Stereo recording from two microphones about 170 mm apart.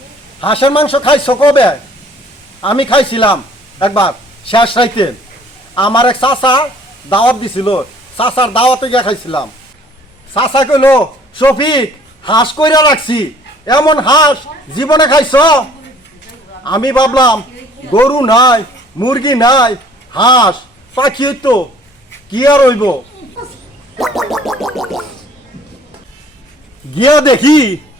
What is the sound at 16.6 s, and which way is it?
A man's voice, 25° left (ahead or behind).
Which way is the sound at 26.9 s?
25° left (ahead or behind).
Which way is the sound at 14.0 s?
25° left (ahead or behind).